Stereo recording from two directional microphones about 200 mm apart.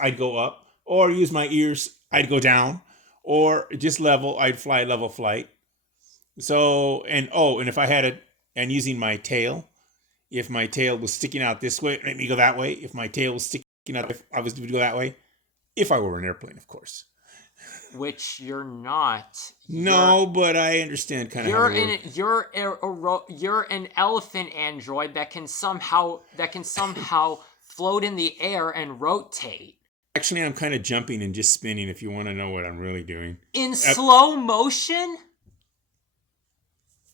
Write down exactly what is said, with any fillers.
I'd go up, or use my ears, I'd go down, or just level, I'd fly level flight. So, and oh, and if I had it, and using my tail, if my tail was sticking out this way, it made me go that way. If my tail was sticking out, if I was to go that way, if I were an airplane, of course. Which you're not. No, you're, but I understand kind of. You're how an you're a, a, you're an elephant android that can somehow that can somehow float in the air and rotate. Actually, I'm kind of jumping and just spinning. If you want to know what I'm really doing, in uh, slow motion.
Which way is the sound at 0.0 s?
35° right (ahead or behind).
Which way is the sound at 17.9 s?
15° left (ahead or behind).